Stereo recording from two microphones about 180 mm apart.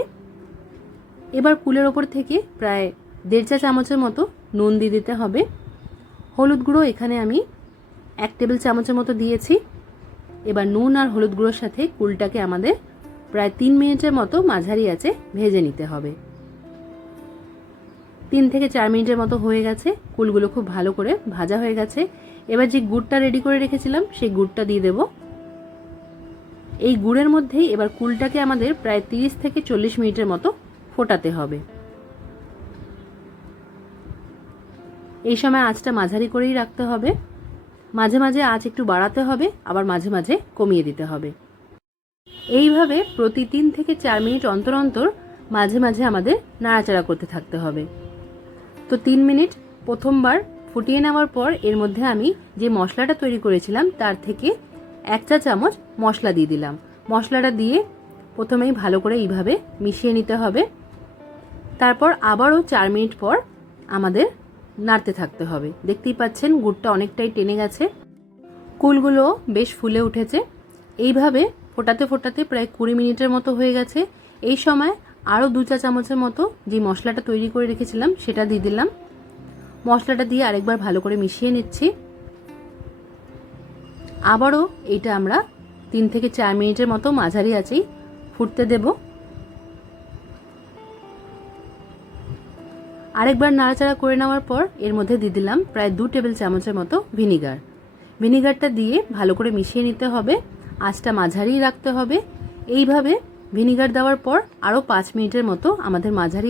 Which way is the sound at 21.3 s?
10° left (ahead or behind).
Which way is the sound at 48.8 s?
10° left (ahead or behind).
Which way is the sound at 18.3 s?
10° left (ahead or behind).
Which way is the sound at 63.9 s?
15° left (ahead or behind).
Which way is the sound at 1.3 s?
10° left (ahead or behind).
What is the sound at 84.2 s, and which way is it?
Speech, 15° left (ahead or behind).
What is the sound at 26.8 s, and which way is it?
Speech, 10° left (ahead or behind).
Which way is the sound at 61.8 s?
15° left (ahead or behind).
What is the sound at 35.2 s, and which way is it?
Speech, 10° left (ahead or behind).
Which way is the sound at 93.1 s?
15° left (ahead or behind).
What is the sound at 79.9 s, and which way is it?
Speech, 15° left (ahead or behind).